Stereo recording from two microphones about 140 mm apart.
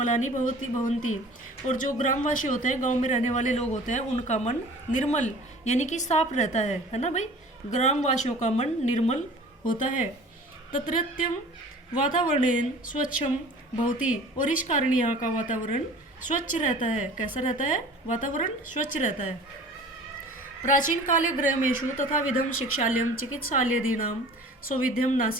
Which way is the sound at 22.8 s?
80° left.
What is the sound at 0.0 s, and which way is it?
Speech, 65° left (ahead or behind).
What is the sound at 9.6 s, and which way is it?
Speech, 70° left (ahead or behind).